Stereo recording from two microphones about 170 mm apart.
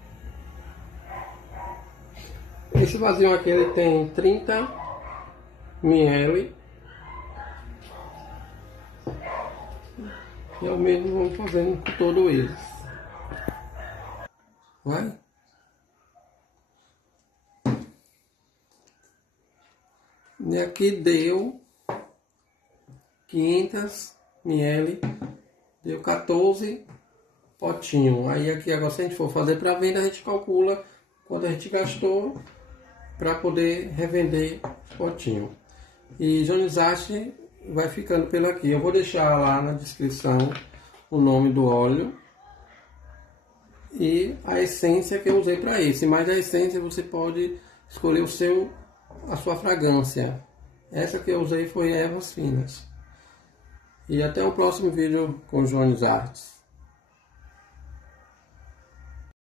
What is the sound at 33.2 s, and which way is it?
Speech, 60° left (ahead or behind).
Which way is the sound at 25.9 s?
55° left (ahead or behind).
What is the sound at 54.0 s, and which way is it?
Speech, 60° left (ahead or behind).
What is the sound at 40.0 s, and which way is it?
Speech, 60° left (ahead or behind).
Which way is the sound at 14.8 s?
75° left (ahead or behind).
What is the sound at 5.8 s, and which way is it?
Speech, 45° left (ahead or behind).